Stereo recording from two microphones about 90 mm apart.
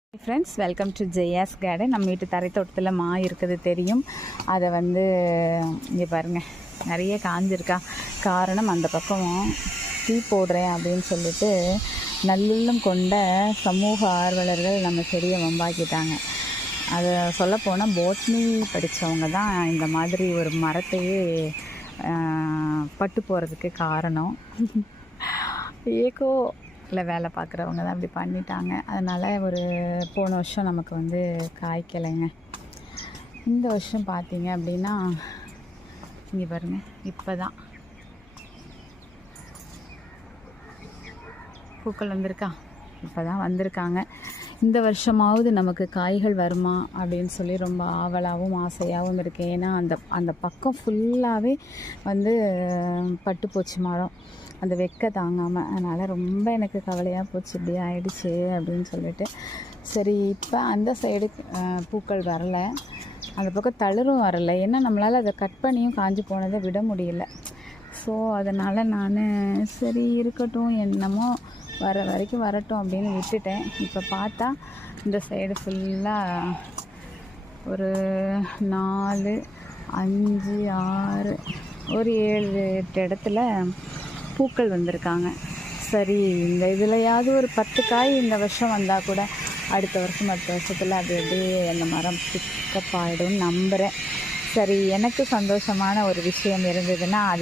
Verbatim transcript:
Friends, welcome to Jaya's garden. நம்ம வீட்டு தரை தோட்டத்தில் மா இருக்குது தெரியும். அதை வந்து இங்கே பாருங்கள், நிறைய காஞ்சிருக்கா. காரணம், அந்த பக்கம் டீ போடுறேன் அப்படின்னு சொல்லிட்டு நல்லுள்ளம் கொண்ட சமூக ஆர்வலர்கள் நம்ம செடியை வம்பாக்கிட்டாங்க. அதை சொல்லப்போனால் போட்னி படித்தவங்க தான் இந்த மாதிரி ஒரு மரத்தையே பட்டு போகிறதுக்கு காரணம். ஏகோ இல்லை வேலை பார்க்குறவங்க தான் அப்படி பண்ணிட்டாங்க. அதனால் ஒரு போன வருஷம் நமக்கு வந்து காய்க்கலைங்க. இந்த வருஷம் பார்த்தீங்க அப்படின்னா இங்கே பாருங்கள், இப்போ தான் பூக்கள் வந்திருக்கா, இப்போ தான் வந்திருக்காங்க. இந்த வருஷமாவது நமக்கு காய்கள் வருமா அப்படின்னு சொல்லி ரொம்ப ஆவலாகவும் ஆசையாகவும் இருக்குது. ஏன்னா அந்த அந்த பக்கம் ஃபுல்லாகவே வந்து பட்டுப்போச்சு மரம், அந்த வெக்க தாங்காமல். அதனால் ரொம்ப எனக்கு கவலையாக போச்சு, இப்படி ஆயிடுச்சு அப்படின்னு சொல்லிட்டு. சரி, இப்போ அந்த சைடு பூக்கள் வரலை, அந்த பக்கம் தளிரும் வரலை. ஏன்னா நம்மளால் அதை கட் பண்ணியும் காஞ்சி போனதை விட முடியல. ஸோ அதனால் நான் சரி இருக்கட்டும், என்னமோ வர வரைக்கும் வரட்டும் அப்படின்னு விட்டுட்டேன். இப்போ பார்த்தா இந்த சைடு ஃபுல்லாக ஒரு நாலு அஞ்சு ஆறு ஒரு ஏழு எட்டு இடத்துல பூக்கள் வந்திருக்காங்க. சரி, இந்த இதுலையாவது ஒரு பத்து காய் இந்த வருஷம் வந்தால் கூட அடுத்த வருஷம் அடுத்த வருஷத்தில் அது அப்படியே அந்த மரம் பிக்கப் ஆகிடும்னு நம்புகிறேன். சரி, எனக்கு சந்தோஷமான ஒரு விஷயம் இருந்ததுன்னா அது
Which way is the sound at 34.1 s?
40° left (ahead or behind).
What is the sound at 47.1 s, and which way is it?
Speech, 90° left.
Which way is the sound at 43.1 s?
20° left (ahead or behind).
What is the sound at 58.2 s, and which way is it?
Speech, 30° left (ahead or behind).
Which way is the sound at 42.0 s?
5° right (ahead or behind).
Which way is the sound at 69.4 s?
25° left (ahead or behind).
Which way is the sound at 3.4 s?
20° left (ahead or behind).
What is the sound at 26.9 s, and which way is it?
Speech, 5° left (ahead or behind).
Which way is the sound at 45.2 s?
80° left.